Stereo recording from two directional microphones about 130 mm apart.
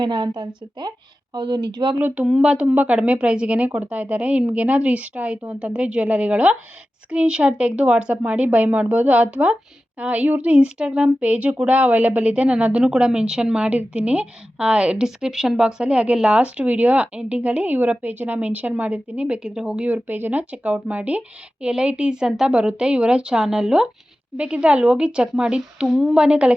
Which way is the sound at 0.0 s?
35° right (ahead or behind).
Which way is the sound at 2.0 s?
15° right (ahead or behind).